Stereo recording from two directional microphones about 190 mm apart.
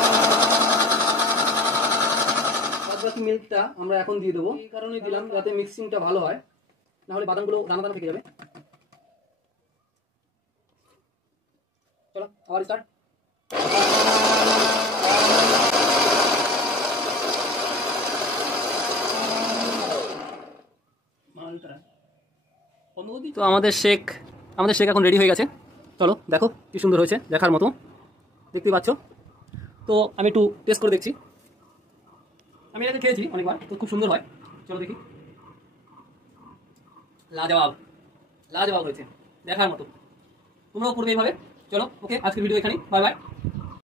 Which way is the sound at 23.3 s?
5° left (ahead or behind).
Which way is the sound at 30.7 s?
20° right (ahead or behind).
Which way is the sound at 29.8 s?
30° right (ahead or behind).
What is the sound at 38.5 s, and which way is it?
Speech, 20° right (ahead or behind).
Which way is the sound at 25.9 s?
25° right (ahead or behind).